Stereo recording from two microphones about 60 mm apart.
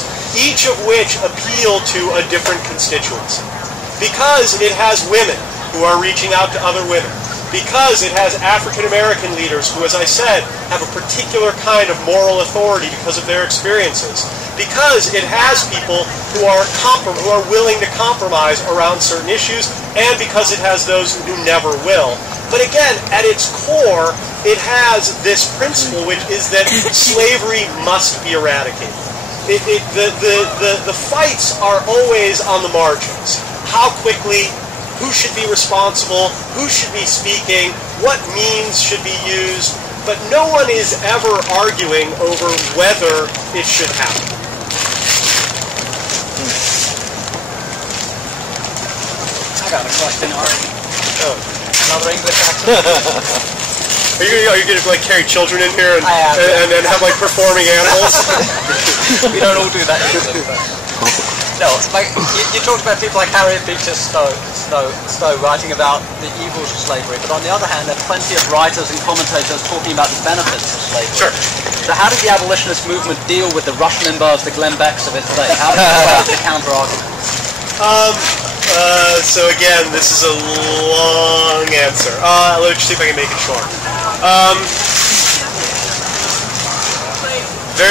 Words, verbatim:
each of which appeal to a different constituency. Because it has women who are reaching out to other women. Because it has African American leaders who, as I said, have a particular kind of moral authority because of their experiences. Because it has people who are comprom- who are willing to compromise around certain issues, and because it has those who never will. But again, at its core, it has this principle, which is that slavery must be eradicated. It, it, the, the, the, the fights are always on the margins. How quickly? Who should be responsible? Who should be speaking? What means should be used? But no one is ever arguing over whether it should happen. I got a question already. Oh. Another English accent. Are you, are you going to like carry children in here and, have, and, yeah. and, and have like performing animals? We don't all do that either. No, like you, you talked about people like Harriet Beecher Stowe, Stowe, Stowe writing about the evils of slavery, but on the other hand, there are plenty of writers and commentators talking about the benefits of slavery. Sure. So how did the abolitionist movement deal with the Rush Limbaughs, the Glenn Becks of its day? How did it develop the counter-argument? Um, uh, so again, this is a long answer. Uh, let me see if I can make it short. Um,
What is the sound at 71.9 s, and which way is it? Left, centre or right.
Speech, centre.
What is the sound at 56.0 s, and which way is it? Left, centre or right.
Speech, centre.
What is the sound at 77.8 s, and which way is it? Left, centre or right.
Speech, centre.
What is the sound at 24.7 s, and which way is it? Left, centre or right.
Speech, centre.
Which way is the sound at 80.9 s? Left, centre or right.
Centre.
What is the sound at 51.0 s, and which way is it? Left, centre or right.
Speech, centre.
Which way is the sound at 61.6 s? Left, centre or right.
Centre.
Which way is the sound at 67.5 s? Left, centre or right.
Centre.